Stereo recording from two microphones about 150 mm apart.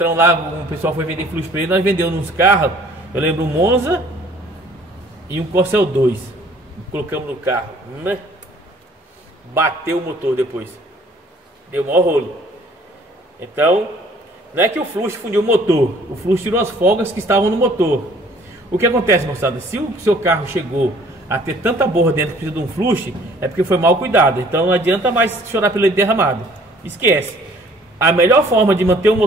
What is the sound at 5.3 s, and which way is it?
A man's voice, 15° right (ahead or behind).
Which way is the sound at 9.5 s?
20° right (ahead or behind).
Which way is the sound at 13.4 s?
15° right (ahead or behind).